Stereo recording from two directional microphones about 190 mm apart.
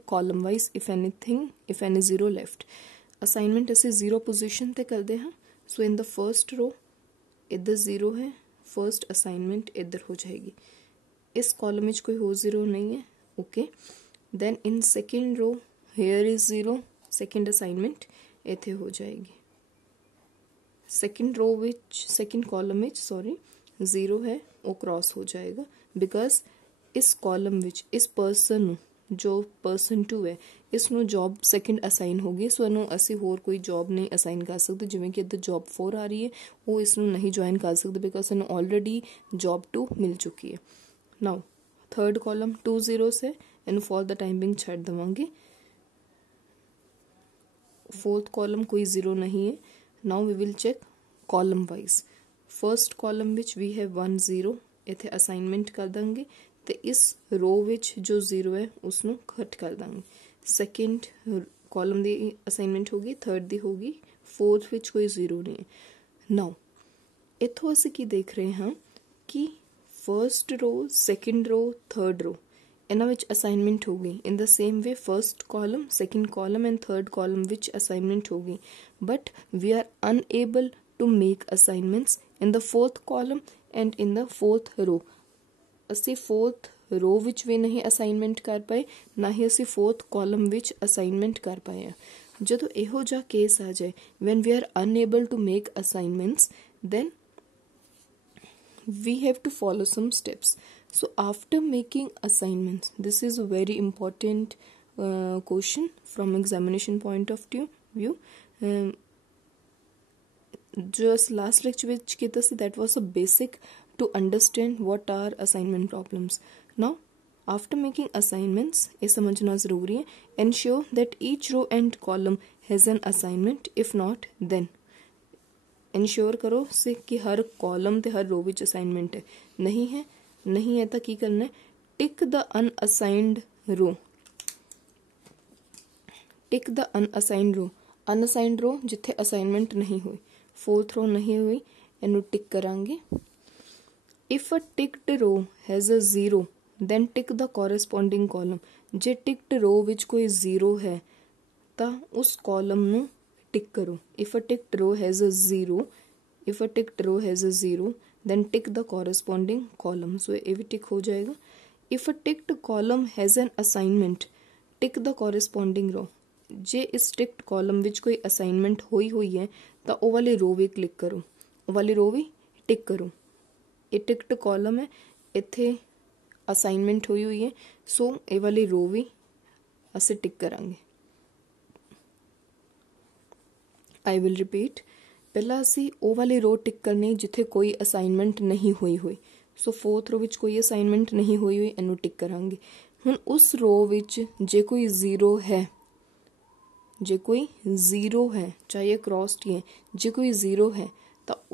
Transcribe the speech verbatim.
column wise if anything, if any zero left. Assignment असे zero position ते कर दे हाँ. So in the first row इधर zero है, first assignment इधर हो जाएगी. इस column में कोई हो zero नहीं है. Okay. Then in second row here is zero, second assignment इथे हो जाएगी. Second row which second column which sorry zero है वो cross हो जाएगा because इस column which इस person जो person two है इसनों job second assign होगी. सो इनू असी होर कोई job नहीं assign कर सकते. जिवें कि इधर job four आ रही है वो इसनू नहीं join कर सकते because इनू already job two मिल चुकी है. Now third column two zeros है इनू for the time being छड़ दवांगे. Fourth column कोई zero नहीं है. Now we will check column wise. First column which we have one zero इथे assignment कर देंगे ते इस row which जो zero है उसनू कट कर देंगे. Second column दी assignment होगी, third दी होगी, fourth which कोई zero नहीं है. Now इथों असी की देख रहे हैं कि first row, second row, third row इना which assignment होगी. In the same way first column, second column and third column which assignment होगी. But we are unable to make assignments in the fourth column and in the fourth row. असी fourth row which we नहीं assignment कर पाए, ना ही असी fourth column which assignment कर पाए. जदों एहो जा केस आ जाए when we are unable to make assignments, then we have to follow some steps. So after making assignments, this is a very important uh, question from examination point of view. Um, just last lecture which kita si that was a basic to understand what are assignment problems. Now after making assignments ये समझना ज़रूरी है. Ensure that each row and column has an assignment. If not, then ensure करो से कि हर column ते हर row विच assignment है. नहीं है नहीं है तो की करना है. Tick the unassigned row. Tick the unassigned row. Unassigned row जिथे assignment नहीं हुई, fourth row नहीं हुई, इन्हू tick करांगे. If a ticked row has a zero, then tick the corresponding column. J ticked row विच कोई zero है ता उस column नू tick करो. If a ticked row has a zero, if a ticked row has a zero, then tick the corresponding column. So ये भी tick हो जाएगा. If a ticked column has an assignment, tick the corresponding row. जे इस ticked column विच कोई assignment होई हुई है ता ओ वाली row भी click करो, ओ वाली row भी tick करो. ये ticked column है, इथे assignment हुई हुई है, so ये वाली row भी असे tick करांगे. I will repeat. पहला असी ओ वाली row tick करनी जिथे कोई assignment नहीं हुई हुई. So fourth row विच कोई assignment नहीं हुई हुई, इन्हू tick करांगे. हुन उस row विच जे कोई zero है, जे कोई zero है, चाहे क्रॉस्ड है, जे कोई zero है, तो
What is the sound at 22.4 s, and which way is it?
A woman's voice, 35° right (ahead or behind).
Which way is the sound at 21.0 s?
40° right (ahead or behind).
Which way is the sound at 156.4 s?
40° right (ahead or behind).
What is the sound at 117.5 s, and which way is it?
A woman's voice, 35° right (ahead or behind).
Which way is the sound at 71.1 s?
35° right (ahead or behind).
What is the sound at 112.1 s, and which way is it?
A woman's voice, 40° right (ahead or behind).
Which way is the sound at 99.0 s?
35° right (ahead or behind).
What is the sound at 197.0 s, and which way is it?
Speech, 35° right (ahead or behind).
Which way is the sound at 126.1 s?
35° right (ahead or behind).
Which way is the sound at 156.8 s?
35° right (ahead or behind).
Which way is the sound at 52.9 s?
35° right (ahead or behind).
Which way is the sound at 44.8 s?
40° right (ahead or behind).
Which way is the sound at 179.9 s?
35° right (ahead or behind).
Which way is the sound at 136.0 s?
40° right (ahead or behind).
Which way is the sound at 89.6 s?
35° right (ahead or behind).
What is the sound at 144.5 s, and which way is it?
A woman's voice, 35° right (ahead or behind).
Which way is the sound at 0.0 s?
30° right (ahead or behind).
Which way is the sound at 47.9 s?
40° right (ahead or behind).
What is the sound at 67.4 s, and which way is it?
Speech, 40° right (ahead or behind).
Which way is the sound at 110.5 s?
40° right (ahead or behind).